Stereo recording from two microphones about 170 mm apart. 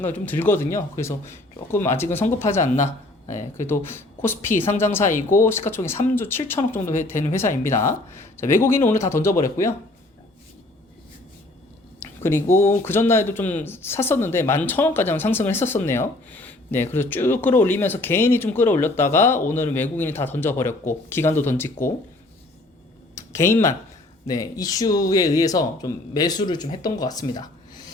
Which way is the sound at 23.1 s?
15° left (ahead or behind).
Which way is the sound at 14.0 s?
15° left (ahead or behind).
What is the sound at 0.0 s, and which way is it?
Speech, 10° left (ahead or behind).